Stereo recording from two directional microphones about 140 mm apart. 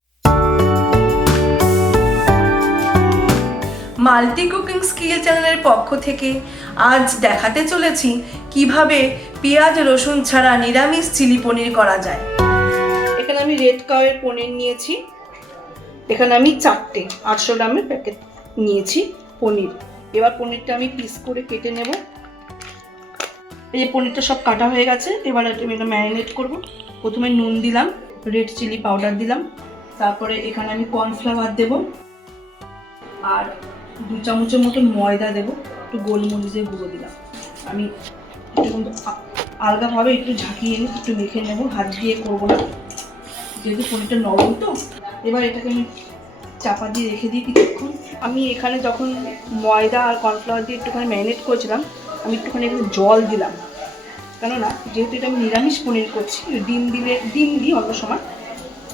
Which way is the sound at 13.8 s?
35° right (ahead or behind).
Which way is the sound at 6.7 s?
Centre (ahead or behind).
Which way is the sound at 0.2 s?
Centre (ahead or behind).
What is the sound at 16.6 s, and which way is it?
A woman's voice, 20° right (ahead or behind).